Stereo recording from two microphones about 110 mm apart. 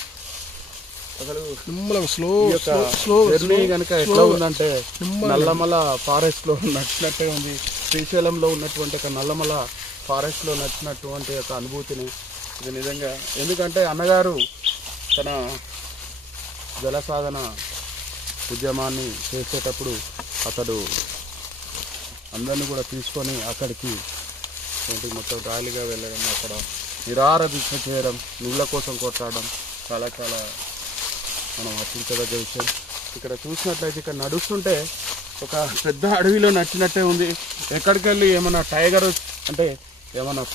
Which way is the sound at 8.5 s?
60° right (ahead or behind).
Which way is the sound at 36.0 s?
45° right (ahead or behind).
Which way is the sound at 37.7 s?
80° right.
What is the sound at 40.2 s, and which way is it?
Speech, 40° right (ahead or behind).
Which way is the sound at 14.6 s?
65° right (ahead or behind).